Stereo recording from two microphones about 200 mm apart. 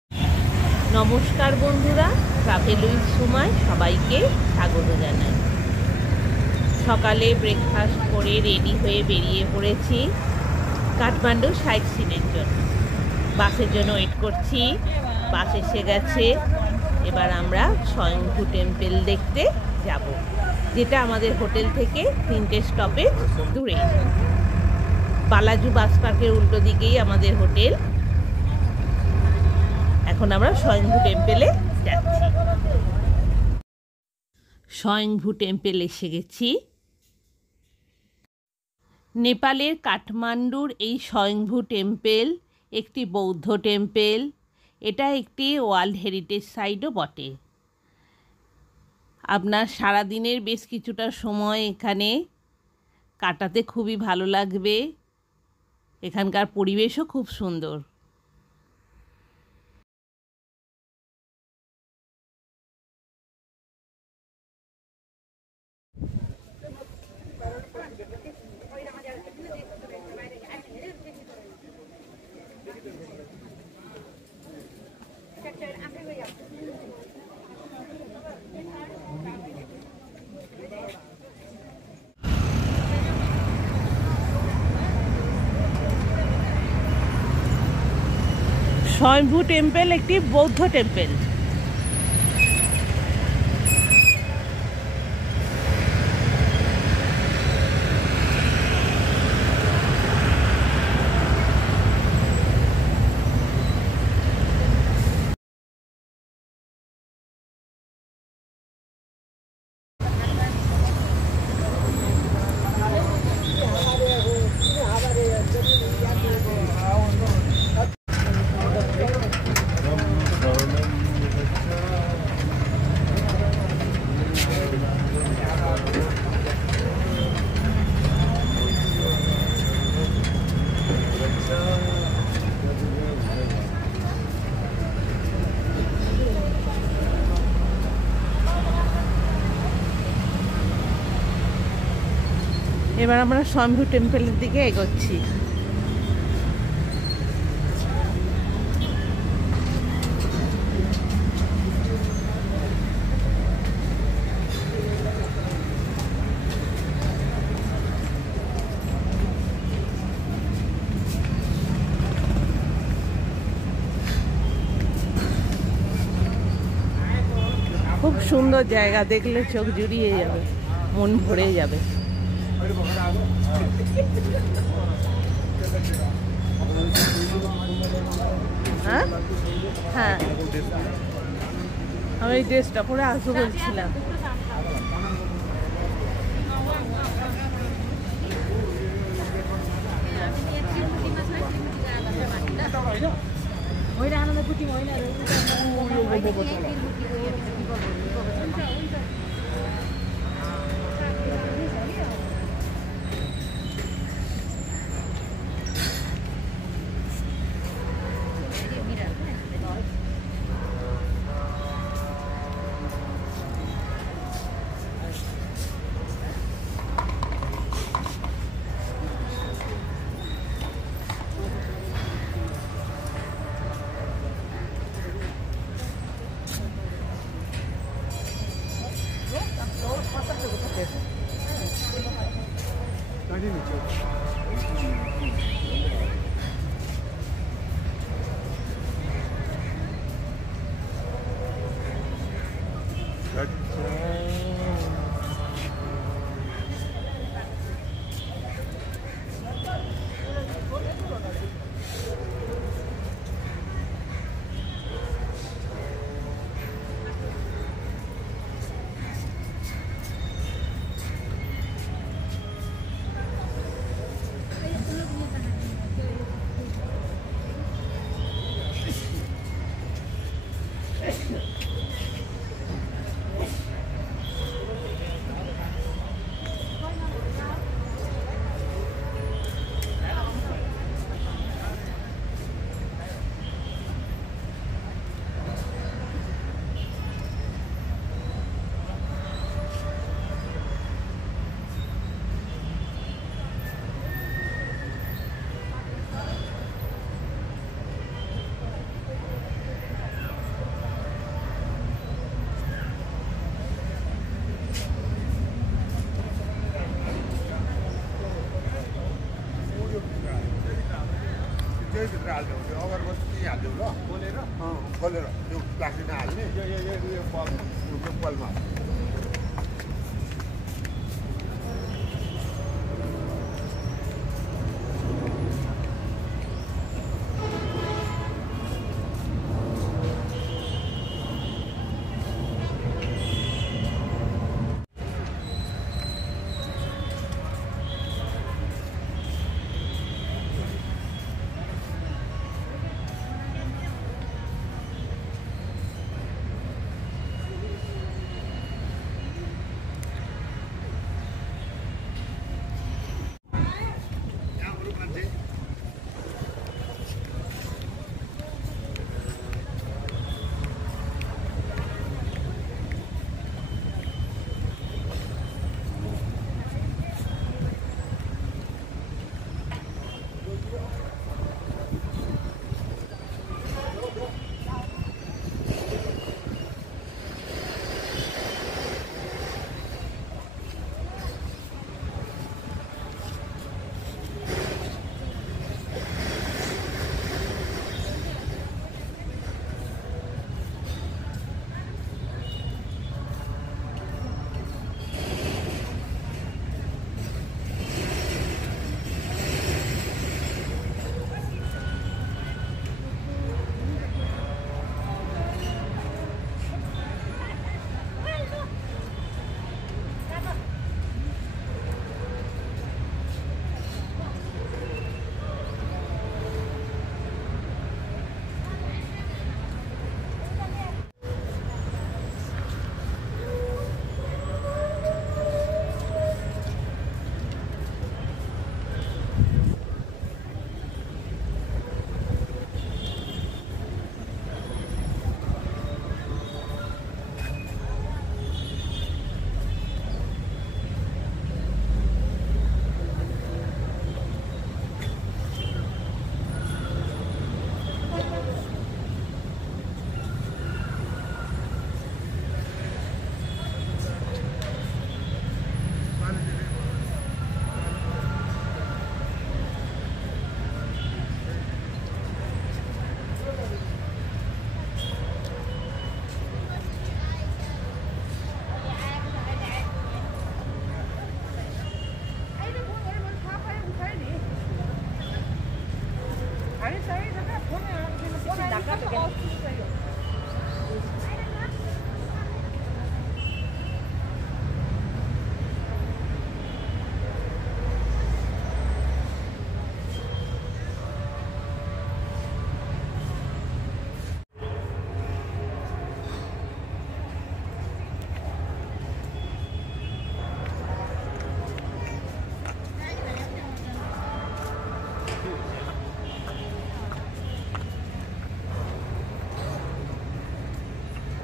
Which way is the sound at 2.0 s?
Centre (ahead or behind).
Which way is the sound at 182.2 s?
10° right (ahead or behind).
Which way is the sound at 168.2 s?
15° right (ahead or behind).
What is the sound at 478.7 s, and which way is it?
Vehicle, 30° right (ahead or behind).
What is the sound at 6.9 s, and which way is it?
Speech, centre (ahead or behind).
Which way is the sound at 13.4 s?
Centre (ahead or behind).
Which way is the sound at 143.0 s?
10° right (ahead or behind).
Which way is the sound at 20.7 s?
Centre (ahead or behind).